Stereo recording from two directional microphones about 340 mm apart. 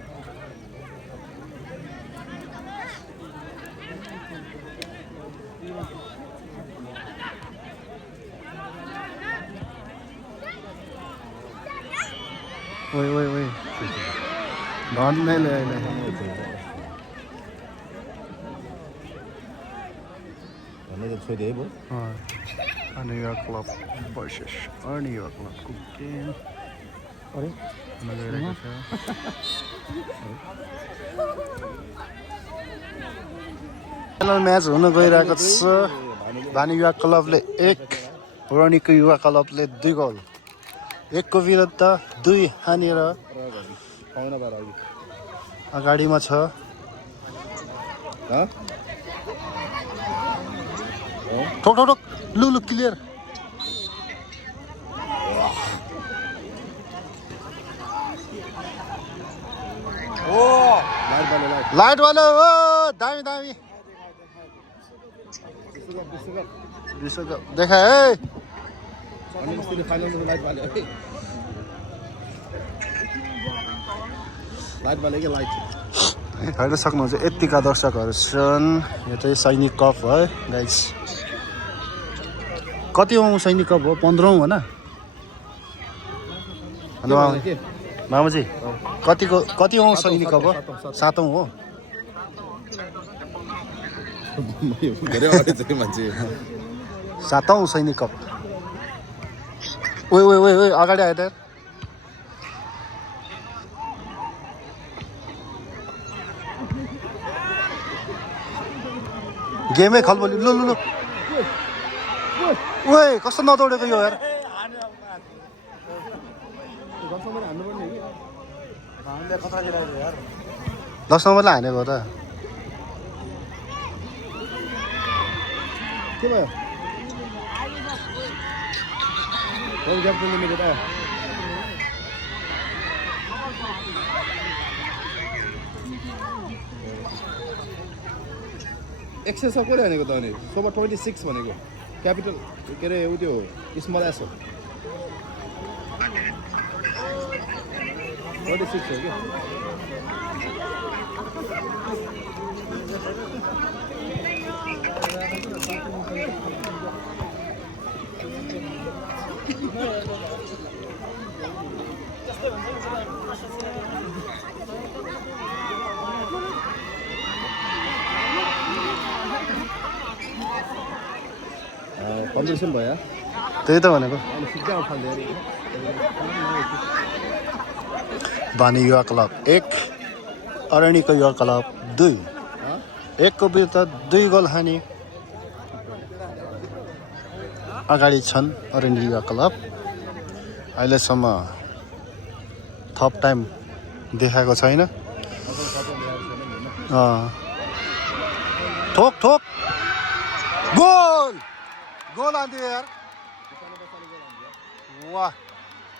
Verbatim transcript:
ओए ओए ओए बांध नहीं ले ले अने तो दे बो हां अनिया क्लब बशेश अनिया क्लब कुकिंग अरे नगरे कैसा फाइनल म्याच हुन गइरहेको छ भानी युवा क्लबले एक रोनीको युवा क्लबले दुई गोल एक को विरुद्ध दुई हानेर अगाडिमा छ ठोक ठोक ठोक लु लु क्लियर ओ लाइट वाला लाइट वाला ओ दामी दामी विश्वकप देखा है फाइनल में लाइट वाले लाइट वाले के लाइट हेर्न सक्नुहुन्छ यतिका दर्शकहरू छन् यो चाहिँ सैनिक कप है गाइस कतिौं सैनिक कप हो पन्ध्रौं हो न हेलो मामाजी कतिको कतिौं सैनिक कप हो सातौं हो सातौं सैनिक कप ओए ओए ओए ओए अगाडि आए त गेमै खलबली लु लु लु ओए कस्तो नदौडेको यो यार दस नम्बरलाई हानेको त के भयो Well, we got to limit it off. Excess of what I got on it. So about twenty-six when I go. Capital, get a audio. It's small as well. twenty-six, okay. Competition भयो त्यही त भनेको बानी युवा club एक अरणीको युवा club दुई एकको विरुद्ध दुई गोल हानी अगाडि छन् अरण्य युवा क्लब अहिलेसम्म थप टाइम देखाएको छैन ठोक ठोक गोल गोल आन्दियो यार वाह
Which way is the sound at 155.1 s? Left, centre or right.
Left.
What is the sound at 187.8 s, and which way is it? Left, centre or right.
Speech, left.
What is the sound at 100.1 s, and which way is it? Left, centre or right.
Speech, centre.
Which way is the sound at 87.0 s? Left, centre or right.
Centre.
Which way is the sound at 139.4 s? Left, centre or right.
Right.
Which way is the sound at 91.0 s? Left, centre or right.
Left.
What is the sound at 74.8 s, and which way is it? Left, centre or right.
Speech, right.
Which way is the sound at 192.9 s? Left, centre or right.
Centre.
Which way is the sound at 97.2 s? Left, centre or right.
Centre.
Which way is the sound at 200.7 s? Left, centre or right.
Centre.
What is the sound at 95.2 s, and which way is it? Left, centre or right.
Speech, centre.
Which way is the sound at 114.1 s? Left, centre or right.
Left.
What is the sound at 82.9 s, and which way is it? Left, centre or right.
Speech, centre.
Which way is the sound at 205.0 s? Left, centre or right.
Centre.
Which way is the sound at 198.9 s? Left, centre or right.
Left.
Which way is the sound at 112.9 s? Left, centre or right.
Centre.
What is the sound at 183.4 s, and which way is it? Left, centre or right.
Speech, centre.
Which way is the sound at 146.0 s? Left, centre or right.
Left.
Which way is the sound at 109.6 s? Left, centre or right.
Centre.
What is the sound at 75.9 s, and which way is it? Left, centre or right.
A man's voice, centre.